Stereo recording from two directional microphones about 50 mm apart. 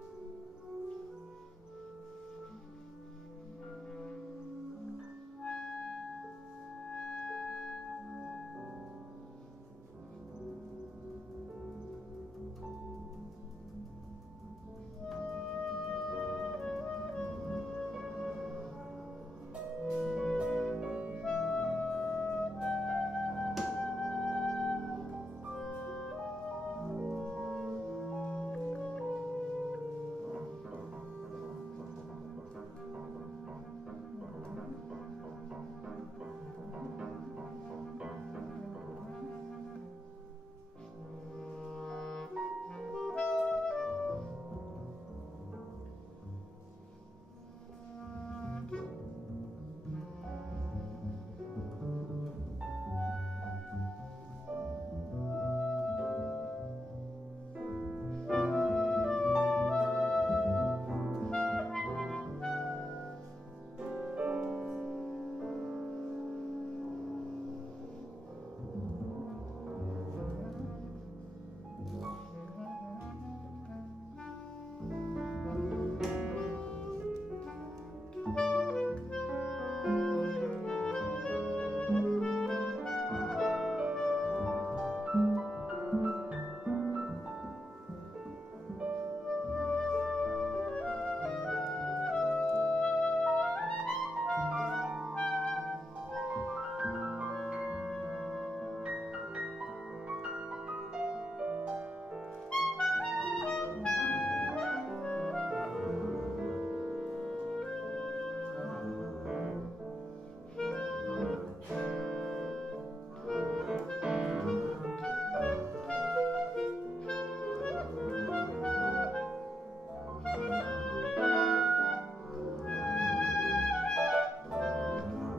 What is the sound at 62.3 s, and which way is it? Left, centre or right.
Music, centre.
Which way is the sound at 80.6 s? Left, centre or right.
Centre.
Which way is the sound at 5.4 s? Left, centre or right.
Centre.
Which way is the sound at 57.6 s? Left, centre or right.
Centre.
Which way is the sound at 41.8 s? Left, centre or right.
Centre.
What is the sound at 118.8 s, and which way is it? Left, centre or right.
Clarinet, centre.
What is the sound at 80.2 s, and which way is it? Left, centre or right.
Music, centre.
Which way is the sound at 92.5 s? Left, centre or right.
Centre.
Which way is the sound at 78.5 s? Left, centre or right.
Centre.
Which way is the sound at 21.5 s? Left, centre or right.
Centre.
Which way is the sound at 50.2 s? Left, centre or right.
Centre.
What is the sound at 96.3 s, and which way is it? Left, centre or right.
Music, centre.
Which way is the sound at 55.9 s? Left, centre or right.
Centre.